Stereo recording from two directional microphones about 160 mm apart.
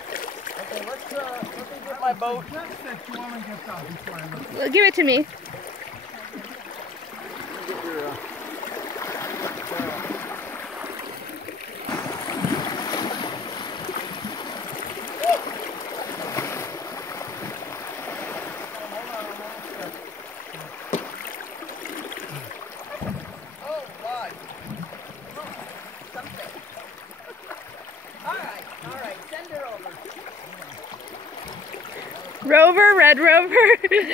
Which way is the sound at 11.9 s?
20° left (ahead or behind).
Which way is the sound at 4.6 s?
20° right (ahead or behind).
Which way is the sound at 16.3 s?
15° left (ahead or behind).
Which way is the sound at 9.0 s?
15° left (ahead or behind).